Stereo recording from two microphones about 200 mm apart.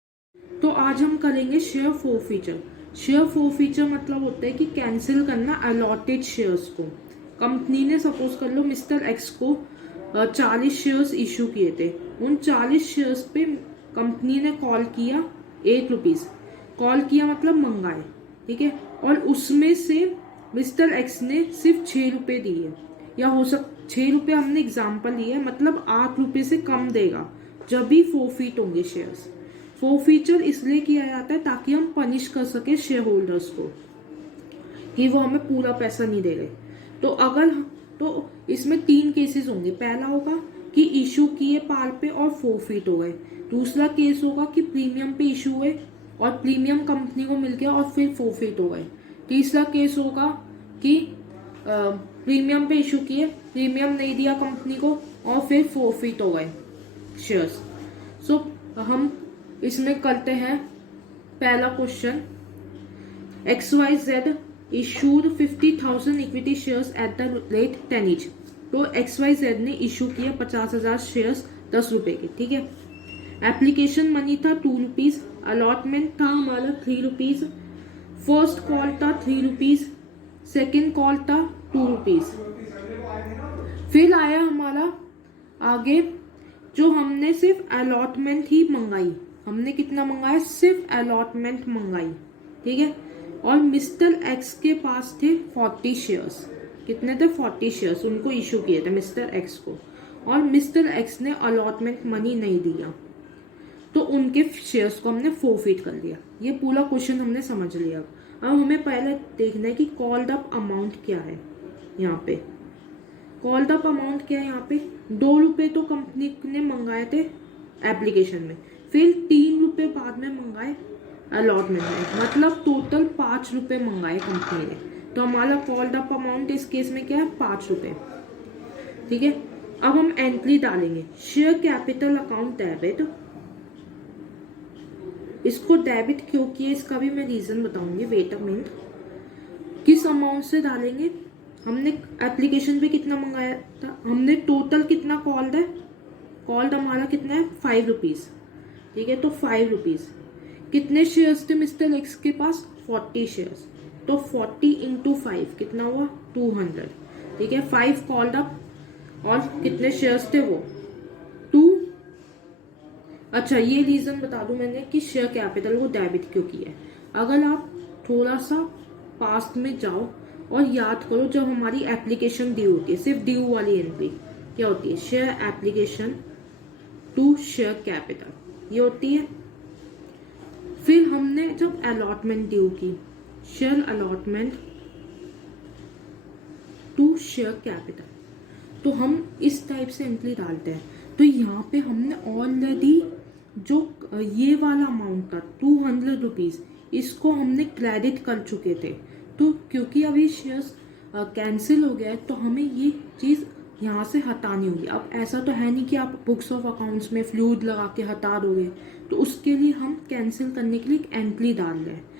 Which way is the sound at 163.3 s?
55° right (ahead or behind).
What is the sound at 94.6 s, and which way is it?
Speech, 55° right (ahead or behind).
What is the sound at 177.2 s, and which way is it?
A woman's voice, 60° right (ahead or behind).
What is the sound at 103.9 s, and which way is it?
Speech, 55° right (ahead or behind).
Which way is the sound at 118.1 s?
55° right (ahead or behind).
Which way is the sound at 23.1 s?
55° right (ahead or behind).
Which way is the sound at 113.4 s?
55° right (ahead or behind).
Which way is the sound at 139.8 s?
55° right (ahead or behind).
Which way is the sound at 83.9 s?
50° right (ahead or behind).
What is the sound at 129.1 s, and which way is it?
A woman's voice, 55° right (ahead or behind).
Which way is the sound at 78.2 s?
55° right (ahead or behind).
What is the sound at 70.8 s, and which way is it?
A woman's voice, 55° right (ahead or behind).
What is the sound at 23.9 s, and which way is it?
A woman's voice, 55° right (ahead or behind).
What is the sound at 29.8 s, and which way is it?
A woman's voice, 65° right (ahead or behind).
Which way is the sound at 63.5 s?
60° right (ahead or behind).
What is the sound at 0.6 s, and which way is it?
A woman's voice, 60° right (ahead or behind).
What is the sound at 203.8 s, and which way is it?
A woman's voice, 55° right (ahead or behind).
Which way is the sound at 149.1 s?
55° right (ahead or behind).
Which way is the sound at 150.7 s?
55° right (ahead or behind).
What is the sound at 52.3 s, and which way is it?
A woman's voice, 50° right (ahead or behind).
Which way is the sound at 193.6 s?
60° right (ahead or behind).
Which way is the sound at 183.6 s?
60° right (ahead or behind).